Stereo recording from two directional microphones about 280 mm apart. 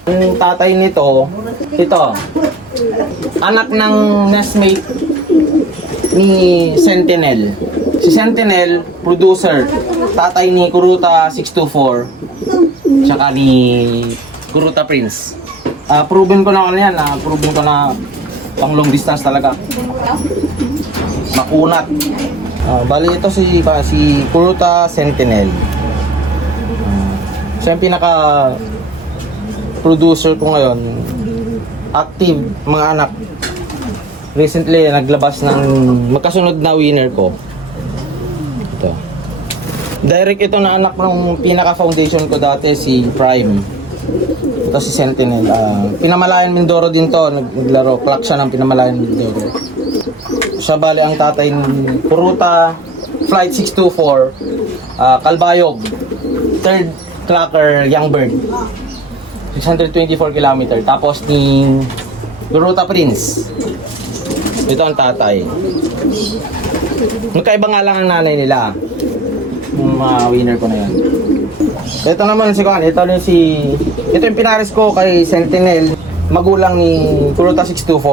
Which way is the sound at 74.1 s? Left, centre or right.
Centre.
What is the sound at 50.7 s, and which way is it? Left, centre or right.
A man's voice, centre.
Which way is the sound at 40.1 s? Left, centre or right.
Right.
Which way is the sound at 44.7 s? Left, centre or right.
Centre.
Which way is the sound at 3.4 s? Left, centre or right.
Centre.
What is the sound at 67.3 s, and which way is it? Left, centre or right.
Speech, right.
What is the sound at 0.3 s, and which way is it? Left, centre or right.
Speech, centre.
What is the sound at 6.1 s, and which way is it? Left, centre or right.
Speech, centre.